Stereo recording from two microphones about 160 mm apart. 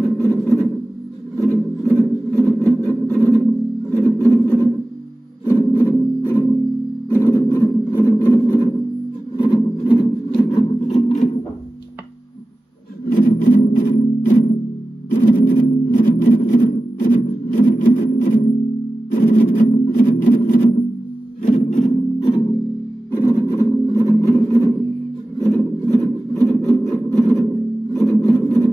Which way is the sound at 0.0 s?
10° left (ahead or behind).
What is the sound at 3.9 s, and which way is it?
Music, 10° left (ahead or behind).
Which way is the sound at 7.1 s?
15° left (ahead or behind).